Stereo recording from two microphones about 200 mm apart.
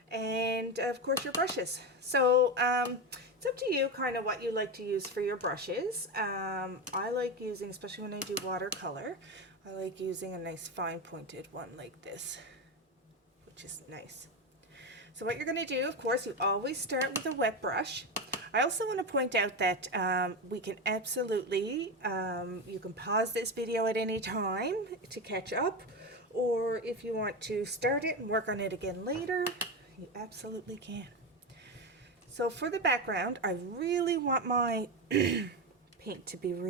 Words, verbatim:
and of course your brushes. So um, it's up to you kind of what you like to use for your brushes. Um, I like using, especially when I do watercolor, I like using a nice fine pointed one like this, which is nice. So what you're going to do, of course, you always start with a wet brush. I also want to point out that um, we can absolutely, um, you can pause this video at any time to catch up, or if you want to start it and work on it again later, you absolutely can. So for the background, I really want my paint to be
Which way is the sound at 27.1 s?
55° right (ahead or behind).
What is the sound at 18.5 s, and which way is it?
A woman's voice, 60° right (ahead or behind).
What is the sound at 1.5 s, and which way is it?
A woman's voice, 55° right (ahead or behind).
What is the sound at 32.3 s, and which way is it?
A woman's voice, 60° right (ahead or behind).